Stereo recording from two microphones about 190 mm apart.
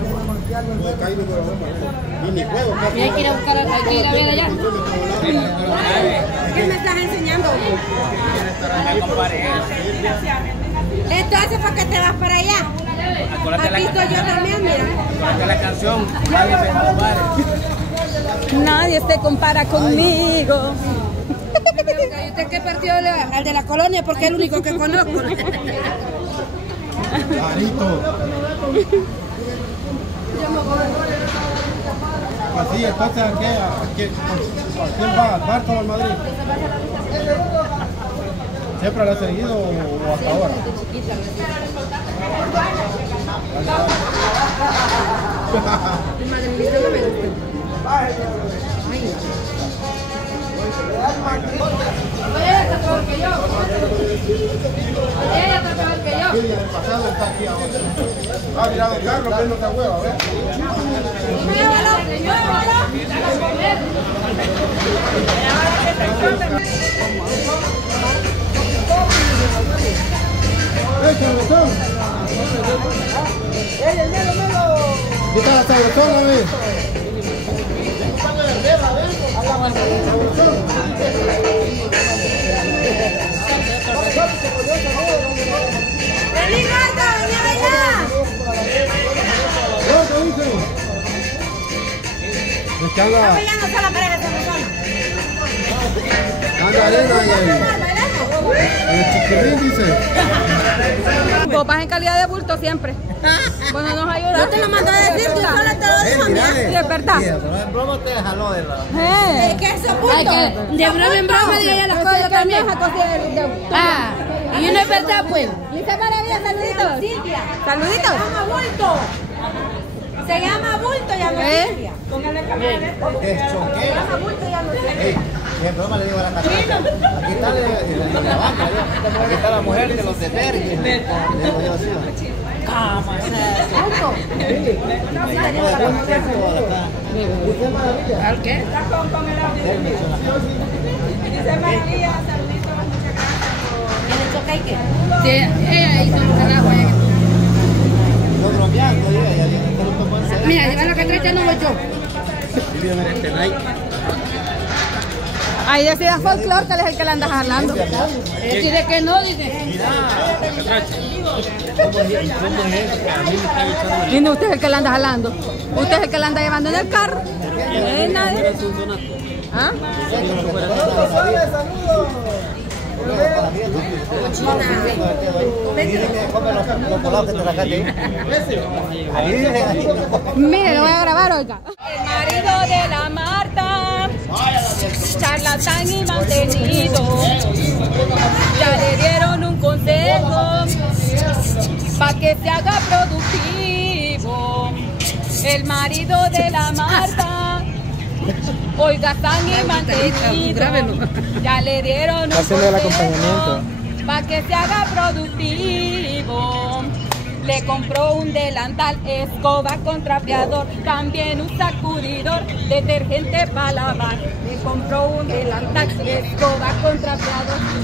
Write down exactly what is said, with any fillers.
Hay que ir a buscar, hay que ir a ver allá. ¿Qué me estás enseñando? Entonces, ¿por qué te vas para allá? Aquí estoy yo también, mira. Acuérdate la canción, nadie me compara. Nadie se compara conmigo. ¿Usted qué partido? Al de la colonia, porque es el único que conozco. Clarito. Así, entonces, ¿a qué? ¿A quién va? ¿Al Barça o al Madrid? ¿Siempre lo has seguido o hasta ahora? Ella está peor que yo. Ella está peor que yo. El pasado está aquí ahora. Ah, mira, don Carlos, que él no se hueva, ¿ves? ¡Muévalo! ¡Muévalo! ¡Eh, sabrosón! ¡Eh, el melo, melo! ¿Qué está la sabrosón, a ver? ¡Vení, gordo! ¡Vení a bailar! ¿Qué dice? Está bailando sola la pareja de sabrosona. Anda arena ahí. El chiquirín dice. Copas en calidad de bulto siempre. Cuando nos ayuda. No te lo mandó a decir, tú solo te lo dijo, mira. Sí, es verdad. El broma te jaló de la. ¿Eh? ¿Qué es eso, bulto? De broma en broma digo ya las cosas también. Ah, y no es verdad, pues. ¿Lista para vida? Saluditos. Silvia. Saluditos. Se llama bulto. Se llama bulto, ya no es Silvia. Póngale cambiar. Se llama bulto, ya no es Silvia. En broma le digo a la casa. Aquí está la banca, aquí está la mujer de los detergentes. Le digo yo así. ¿Cómo es eso? ¿Al qué? Está con, con el audio. Dice María, saluditos, muchas gracias por el choque. Sí, ella hizo un carajo. No bromeando, ella ya te lo tomó en serio. Mira, lleva la catracha, no voy yo. Ahí decía folclore que él es el que le anda jalando. Él dice que no, dice. Y no, usted es el que le anda jalando. Usted es el que le anda llevando en el carro. No es nadie. ¿Ah? Mire, lo voy a grabar, oiga. El marido de la Marta, charlatán y mantenido, ya le dieron un consejo para que se haga productivo. El marido de la Marta, oiga, tan y mantenido, ya le dieron un consejo para que se haga productivo. Le compró un delantal, escoba con trapeador, también un sacudidor, detergente para lavar. Le compró un delantal, escoba con trapeador.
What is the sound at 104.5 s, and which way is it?
Speech, 60° right (ahead or behind).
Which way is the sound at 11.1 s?
50° right (ahead or behind).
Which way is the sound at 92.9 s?
60° left (ahead or behind).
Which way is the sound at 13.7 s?
50° right (ahead or behind).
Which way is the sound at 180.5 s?
45° right (ahead or behind).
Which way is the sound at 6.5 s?
65° right (ahead or behind).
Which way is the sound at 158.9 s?
15° left (ahead or behind).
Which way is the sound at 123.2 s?
35° left (ahead or behind).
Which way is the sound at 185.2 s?
Centre (ahead or behind).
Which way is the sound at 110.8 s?
50° left (ahead or behind).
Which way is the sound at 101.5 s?
5° left (ahead or behind).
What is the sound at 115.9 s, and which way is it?
Speech, 20° right (ahead or behind).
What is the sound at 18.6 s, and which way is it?
Speech, 15° left (ahead or behind).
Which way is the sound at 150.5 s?
45° right (ahead or behind).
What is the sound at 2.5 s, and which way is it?
Speech, 35° left (ahead or behind).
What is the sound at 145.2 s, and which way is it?
Speech, 50° right (ahead or behind).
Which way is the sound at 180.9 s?
20° right (ahead or behind).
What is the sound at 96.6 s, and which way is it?
Speech, 60° left (ahead or behind).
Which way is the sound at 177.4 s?
5° right (ahead or behind).